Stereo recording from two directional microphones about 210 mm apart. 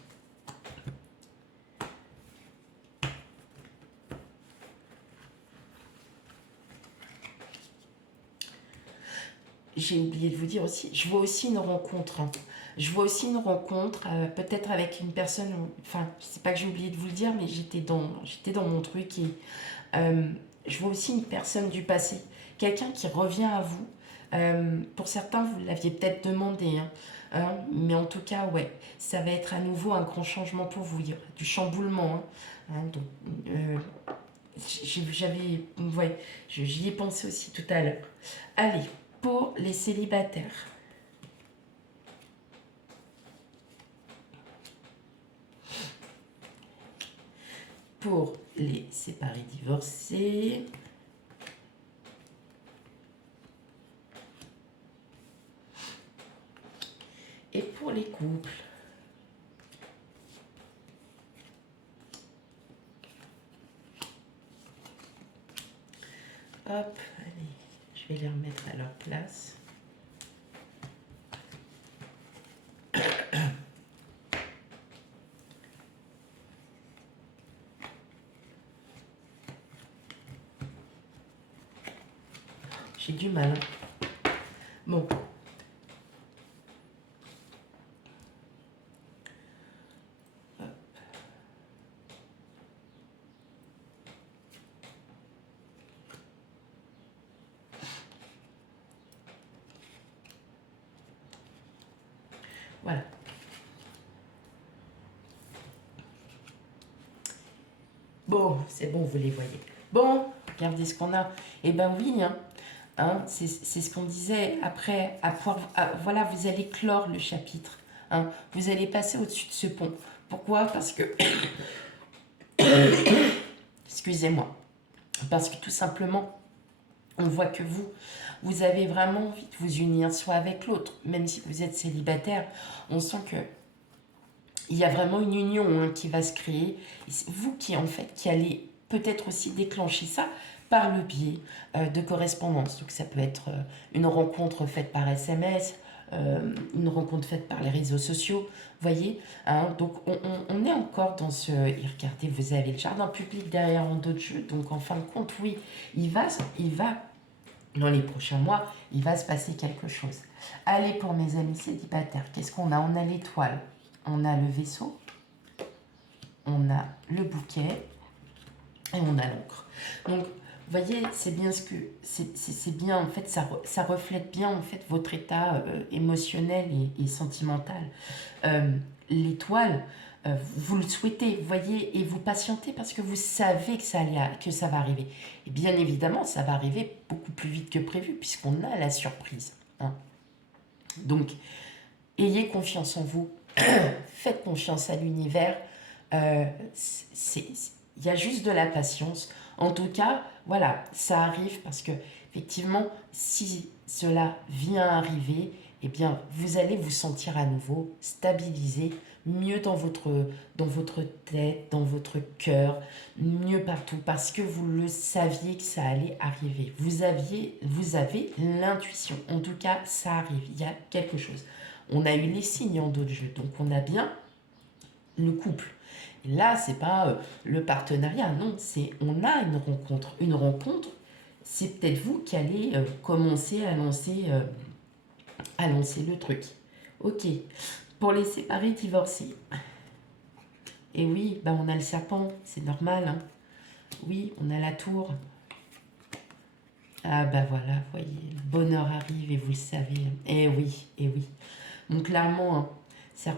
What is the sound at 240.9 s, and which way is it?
Speech, 30° left (ahead or behind).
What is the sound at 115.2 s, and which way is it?
Speech, 30° left (ahead or behind).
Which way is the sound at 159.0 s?
20° left (ahead or behind).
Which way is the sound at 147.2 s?
25° left (ahead or behind).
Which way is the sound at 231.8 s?
25° left (ahead or behind).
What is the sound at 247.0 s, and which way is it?
Speech, 30° left (ahead or behind).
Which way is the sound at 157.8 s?
35° left (ahead or behind).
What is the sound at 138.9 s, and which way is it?
Speech, 30° left (ahead or behind).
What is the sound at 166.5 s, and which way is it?
Speech, 15° left (ahead or behind).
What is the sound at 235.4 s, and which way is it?
Speech, 30° left (ahead or behind).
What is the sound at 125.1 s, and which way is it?
Speech, 25° left (ahead or behind).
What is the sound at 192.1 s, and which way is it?
Speech, 30° left (ahead or behind).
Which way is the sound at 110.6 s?
30° left (ahead or behind).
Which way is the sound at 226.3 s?
30° left (ahead or behind).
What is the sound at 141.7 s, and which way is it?
Speech, 30° left (ahead or behind).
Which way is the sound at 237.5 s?
25° left (ahead or behind).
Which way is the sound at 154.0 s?
25° left (ahead or behind).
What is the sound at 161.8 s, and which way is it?
Speech, 15° left (ahead or behind).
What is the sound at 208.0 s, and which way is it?
Speech, 35° left (ahead or behind).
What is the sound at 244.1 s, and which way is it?
Speech, 30° left (ahead or behind).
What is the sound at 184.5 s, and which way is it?
Speech, 30° left (ahead or behind).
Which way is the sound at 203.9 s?
30° left (ahead or behind).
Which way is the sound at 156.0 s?
20° left (ahead or behind).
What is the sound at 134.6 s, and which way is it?
Speech, 30° left (ahead or behind).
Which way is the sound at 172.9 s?
20° left (ahead or behind).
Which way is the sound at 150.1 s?
25° left (ahead or behind).